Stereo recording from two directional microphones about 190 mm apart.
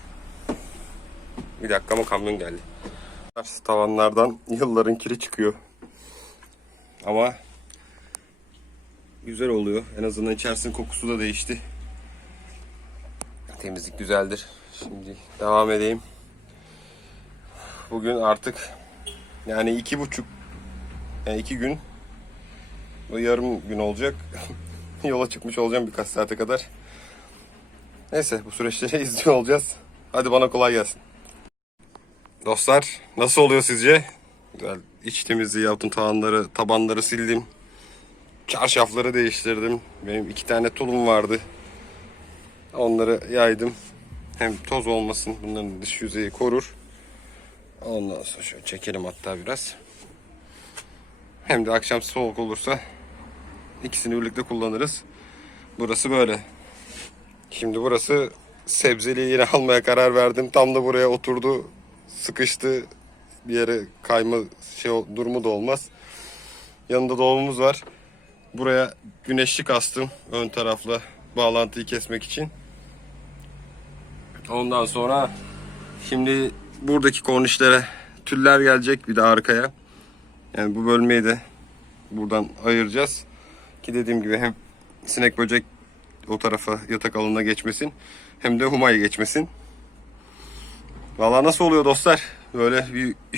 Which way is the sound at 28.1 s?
Centre (ahead or behind).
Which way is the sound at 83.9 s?
15° right (ahead or behind).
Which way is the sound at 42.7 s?
Centre (ahead or behind).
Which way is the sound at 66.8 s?
20° right (ahead or behind).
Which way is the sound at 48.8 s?
5° left (ahead or behind).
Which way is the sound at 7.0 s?
15° right (ahead or behind).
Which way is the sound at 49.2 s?
10° right (ahead or behind).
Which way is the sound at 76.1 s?
25° right (ahead or behind).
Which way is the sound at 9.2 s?
10° right (ahead or behind).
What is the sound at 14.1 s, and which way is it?
Speech, 5° right (ahead or behind).